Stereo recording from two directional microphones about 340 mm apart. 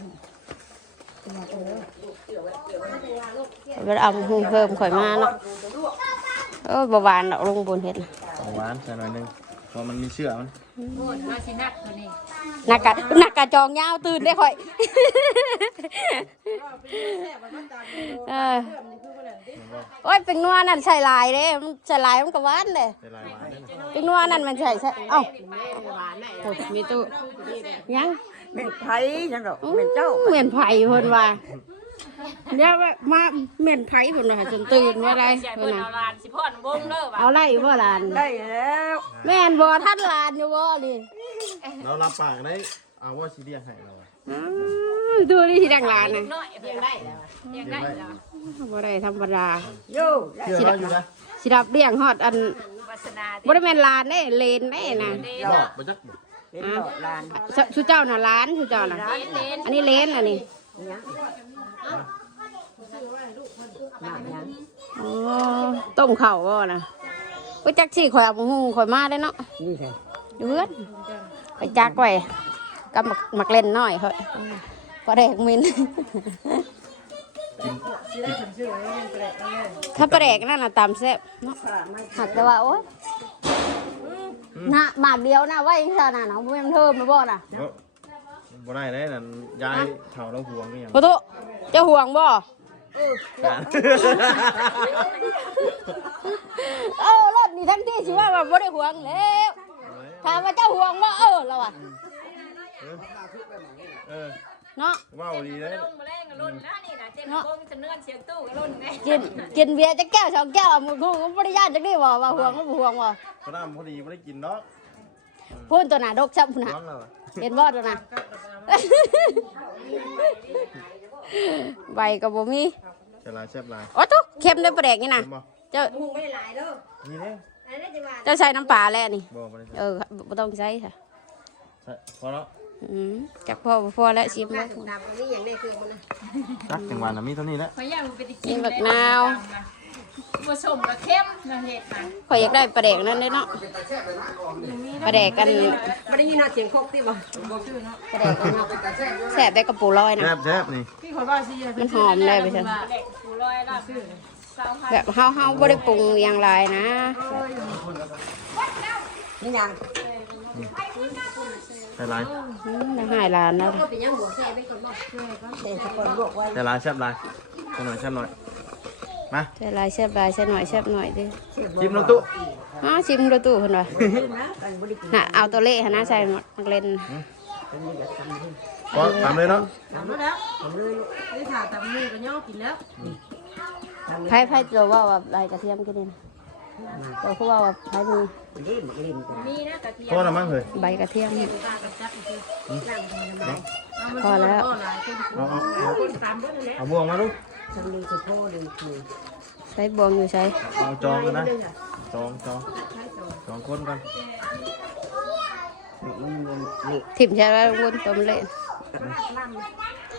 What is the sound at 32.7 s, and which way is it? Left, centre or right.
A man's voice, right.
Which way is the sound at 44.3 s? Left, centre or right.
Centre.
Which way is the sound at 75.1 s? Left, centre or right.
Left.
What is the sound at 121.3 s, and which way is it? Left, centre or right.
Speech, centre.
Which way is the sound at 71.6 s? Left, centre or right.
Centre.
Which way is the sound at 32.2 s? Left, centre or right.
Centre.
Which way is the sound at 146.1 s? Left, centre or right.
Right.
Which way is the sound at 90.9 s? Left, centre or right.
Centre.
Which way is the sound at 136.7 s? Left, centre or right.
Centre.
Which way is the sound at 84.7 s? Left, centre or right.
Left.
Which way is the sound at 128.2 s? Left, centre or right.
Centre.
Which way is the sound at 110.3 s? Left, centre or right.
Left.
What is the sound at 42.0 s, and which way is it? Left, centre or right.
Cutlery, left.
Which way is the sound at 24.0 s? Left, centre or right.
Centre.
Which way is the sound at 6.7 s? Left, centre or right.
Centre.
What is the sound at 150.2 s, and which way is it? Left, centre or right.
A woman's voice, centre.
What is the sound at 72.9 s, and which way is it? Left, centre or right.
Speech, centre.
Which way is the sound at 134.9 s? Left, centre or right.
Right.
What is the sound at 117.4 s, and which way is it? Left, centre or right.
Speech, left.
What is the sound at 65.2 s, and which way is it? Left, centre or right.
A woman's voice, centre.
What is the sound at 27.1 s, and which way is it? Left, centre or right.
Cutlery, left.